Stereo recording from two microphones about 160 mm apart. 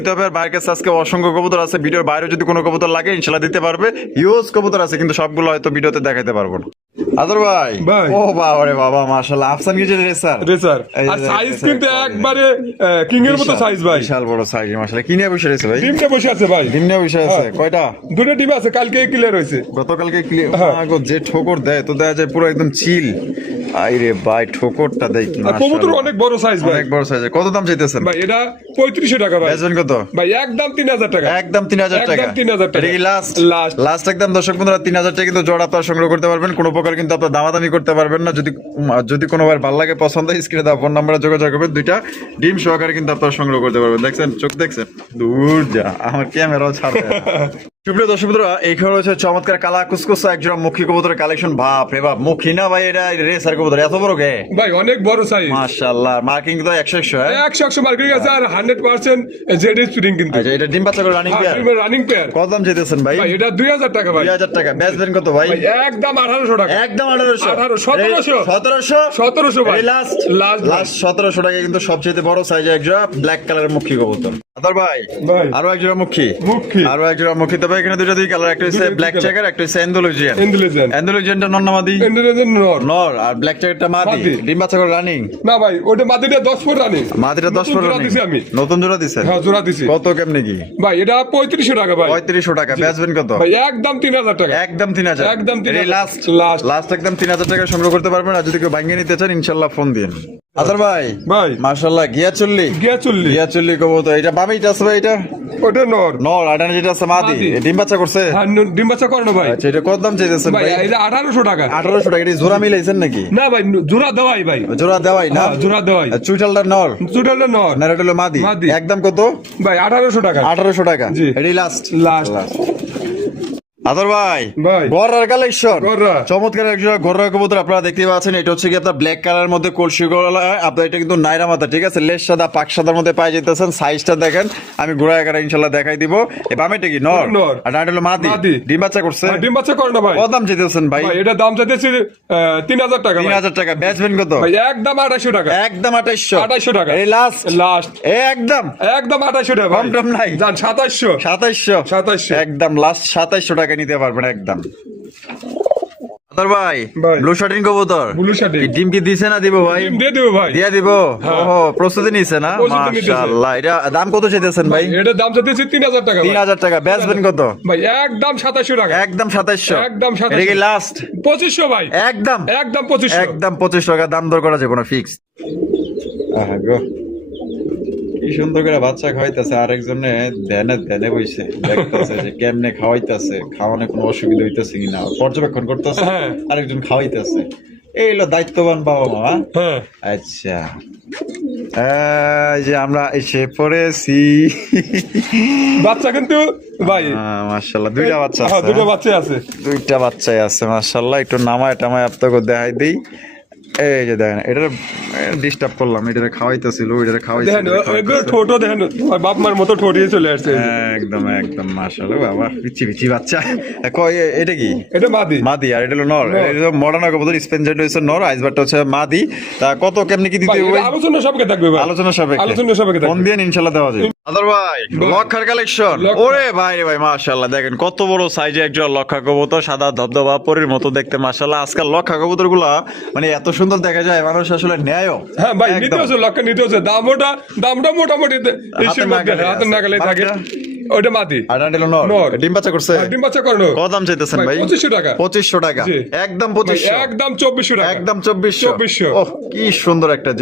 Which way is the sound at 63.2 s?
60° right (ahead or behind).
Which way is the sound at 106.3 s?
10° left (ahead or behind).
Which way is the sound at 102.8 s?
40° right (ahead or behind).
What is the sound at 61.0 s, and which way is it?
A man's voice, 30° left (ahead or behind).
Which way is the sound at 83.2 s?
35° left (ahead or behind).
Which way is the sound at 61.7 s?
70° right (ahead or behind).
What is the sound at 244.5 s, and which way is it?
Speech, 90° right.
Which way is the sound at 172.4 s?
60° right (ahead or behind).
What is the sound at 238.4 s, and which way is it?
A man's voice, 60° right (ahead or behind).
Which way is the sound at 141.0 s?
55° right (ahead or behind).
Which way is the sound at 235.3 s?
45° right (ahead or behind).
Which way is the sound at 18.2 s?
40° right (ahead or behind).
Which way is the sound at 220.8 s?
65° right (ahead or behind).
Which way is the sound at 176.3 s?
45° left (ahead or behind).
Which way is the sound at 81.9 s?
75° right (ahead or behind).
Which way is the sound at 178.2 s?
45° left (ahead or behind).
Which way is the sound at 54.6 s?
90° right.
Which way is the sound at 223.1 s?
10° left (ahead or behind).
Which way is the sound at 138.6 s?
10° left (ahead or behind).